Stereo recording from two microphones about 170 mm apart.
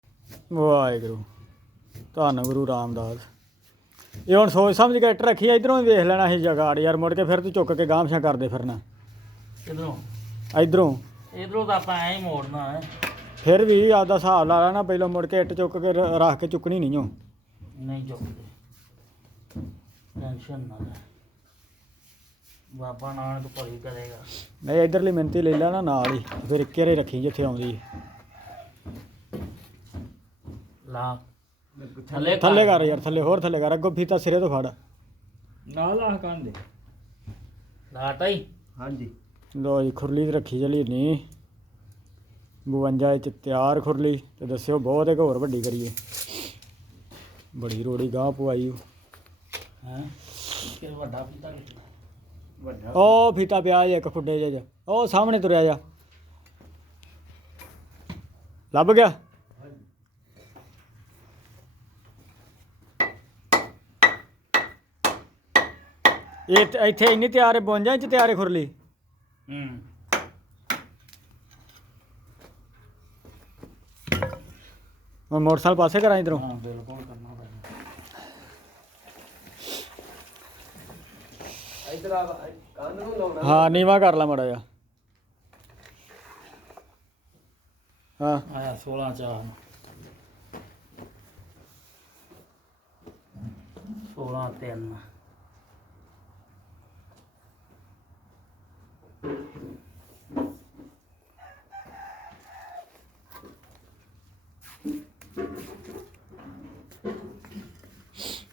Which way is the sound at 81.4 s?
60° left (ahead or behind).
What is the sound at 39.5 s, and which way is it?
A man's voice, 30° right (ahead or behind).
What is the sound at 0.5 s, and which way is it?
Speech, 25° right (ahead or behind).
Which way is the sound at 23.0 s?
5° right (ahead or behind).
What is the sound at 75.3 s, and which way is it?
Speech, 20° right (ahead or behind).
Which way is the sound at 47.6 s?
30° right (ahead or behind).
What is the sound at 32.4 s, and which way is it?
A man's voice, 35° right (ahead or behind).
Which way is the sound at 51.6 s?
35° right (ahead or behind).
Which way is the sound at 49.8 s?
35° right (ahead or behind).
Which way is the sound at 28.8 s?
15° left (ahead or behind).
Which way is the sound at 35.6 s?
65° right (ahead or behind).